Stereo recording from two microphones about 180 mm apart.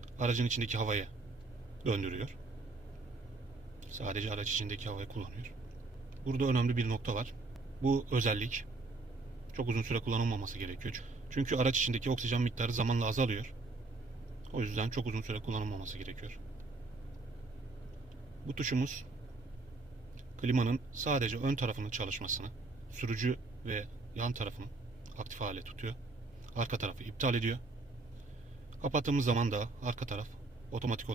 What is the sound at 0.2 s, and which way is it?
A man's voice, 45° right (ahead or behind).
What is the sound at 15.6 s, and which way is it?
A man's voice, 45° right (ahead or behind).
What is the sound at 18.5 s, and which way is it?
Speech, 45° right (ahead or behind).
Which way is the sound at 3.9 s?
45° right (ahead or behind).